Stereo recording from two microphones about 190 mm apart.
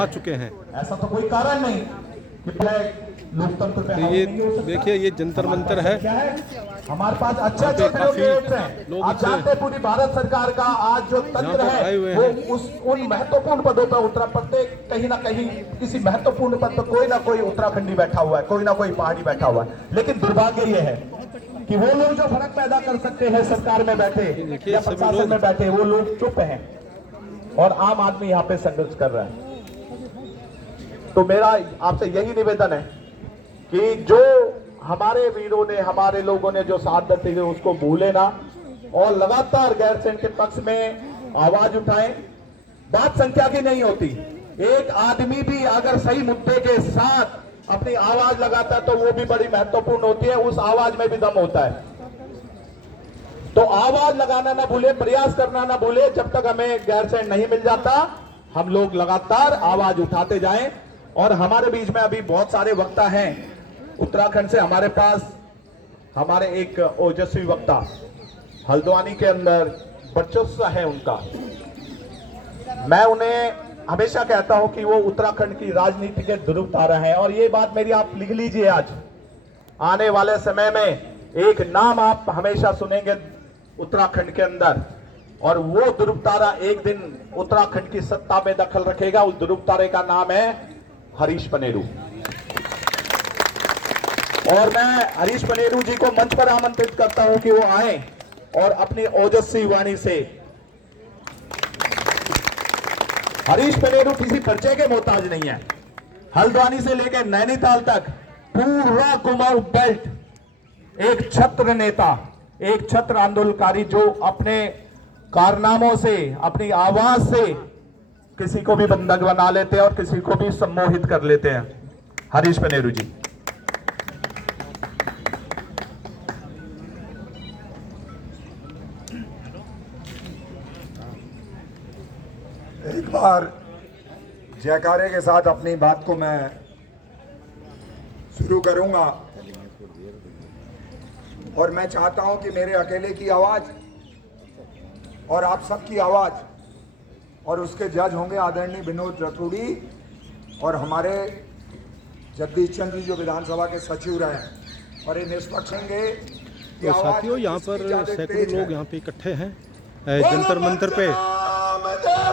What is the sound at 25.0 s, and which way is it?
A man's voice, 35° right (ahead or behind).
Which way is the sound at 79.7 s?
Centre (ahead or behind).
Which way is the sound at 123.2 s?
35° left (ahead or behind).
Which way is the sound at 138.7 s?
50° left (ahead or behind).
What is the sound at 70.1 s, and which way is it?
A man's voice, 40° left (ahead or behind).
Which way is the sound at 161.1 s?
25° left (ahead or behind).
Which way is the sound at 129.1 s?
60° left (ahead or behind).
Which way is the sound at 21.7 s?
50° right (ahead or behind).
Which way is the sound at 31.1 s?
10° right (ahead or behind).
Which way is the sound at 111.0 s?
35° left (ahead or behind).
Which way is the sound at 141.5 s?
45° left (ahead or behind).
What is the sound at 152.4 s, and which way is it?
Speech, 30° left (ahead or behind).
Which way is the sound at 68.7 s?
45° left (ahead or behind).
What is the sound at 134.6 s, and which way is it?
A man's voice, 65° left (ahead or behind).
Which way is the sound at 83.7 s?
60° left (ahead or behind).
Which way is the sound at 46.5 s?
60° left (ahead or behind).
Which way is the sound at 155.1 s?
50° left (ahead or behind).